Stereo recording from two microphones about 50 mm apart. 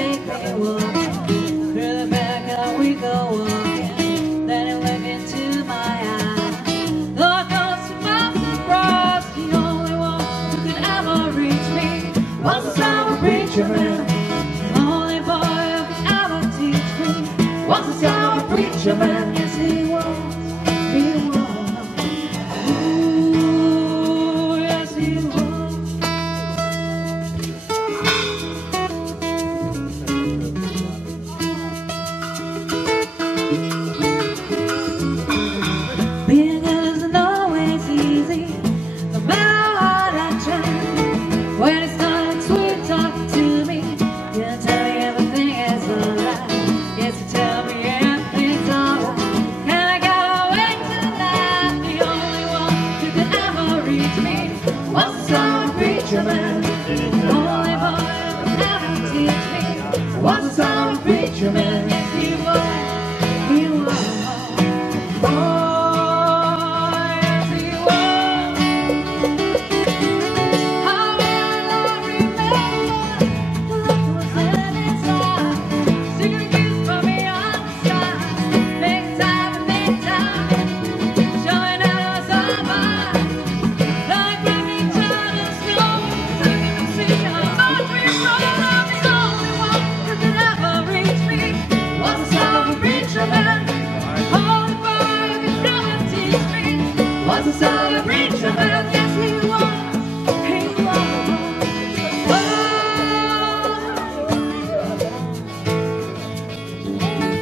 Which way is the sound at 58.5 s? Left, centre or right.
Right.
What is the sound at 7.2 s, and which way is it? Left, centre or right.
Music, right.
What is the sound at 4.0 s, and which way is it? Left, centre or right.
Music, right.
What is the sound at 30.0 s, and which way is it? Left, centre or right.
Music, right.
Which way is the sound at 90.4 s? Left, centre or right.
Right.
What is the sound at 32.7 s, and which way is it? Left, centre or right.
Music, right.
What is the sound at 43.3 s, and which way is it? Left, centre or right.
Music, right.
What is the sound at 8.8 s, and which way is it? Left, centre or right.
Music, right.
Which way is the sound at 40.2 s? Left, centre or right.
Right.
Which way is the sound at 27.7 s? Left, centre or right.
Right.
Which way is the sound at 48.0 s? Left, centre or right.
Right.